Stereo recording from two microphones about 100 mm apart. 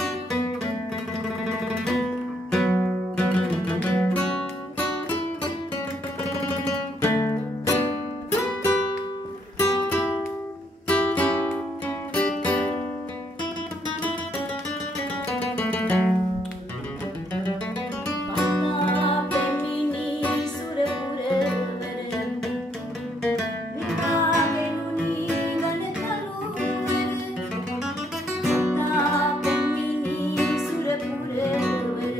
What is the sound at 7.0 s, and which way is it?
Music, 25° left (ahead or behind).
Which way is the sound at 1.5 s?
5° left (ahead or behind).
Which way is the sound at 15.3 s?
20° left (ahead or behind).